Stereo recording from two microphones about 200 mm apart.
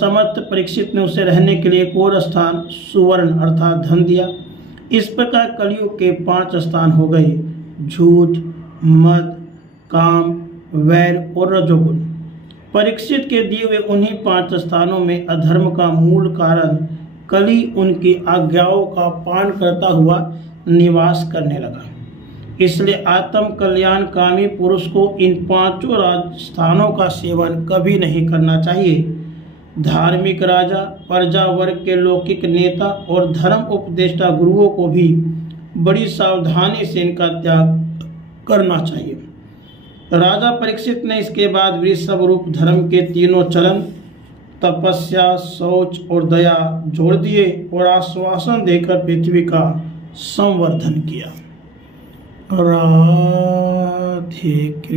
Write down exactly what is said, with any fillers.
समर्थ परीक्षित ने उसे रहने के लिए एक और स्थान सुवर्ण अर्थात धन दिया। इस प्रकार कलयुग के पांच स्थान हो गए, झूठ, मद, काम, वैर और रजोगुण। परीक्षित के दिए हुए उन्हीं पांच स्थानों में अधर्म का मूल कारण कली उनकी आज्ञाओं का पान करता हुआ निवास करने लगा। इसलिए आत्म कल्याणकामी पुरुष को इन पांचों राज स्थानों का सेवन कभी नहीं करना चाहिए। धार्मिक राजा, प्रजा वर्ग के लौकिक नेता और धर्म उपदेष्टा गुरुओं को भी बड़ी सावधानी से इनका त्याग करना चाहिए। राजा परीक्षित ने इसके बाद वृषभ रूप धर्म के तीनों चरण तपस्या, शौच और दया जोड़ दिए और आश्वासन देकर पृथ्वी का संवर्धन किया। राधे।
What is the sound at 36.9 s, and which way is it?
Speech, 60° right (ahead or behind).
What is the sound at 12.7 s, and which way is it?
A man's voice, 55° right (ahead or behind).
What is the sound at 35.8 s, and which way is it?
Speech, 60° right (ahead or behind).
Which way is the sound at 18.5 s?
60° right (ahead or behind).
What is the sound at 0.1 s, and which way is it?
A man's voice, 55° right (ahead or behind).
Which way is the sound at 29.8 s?
60° right (ahead or behind).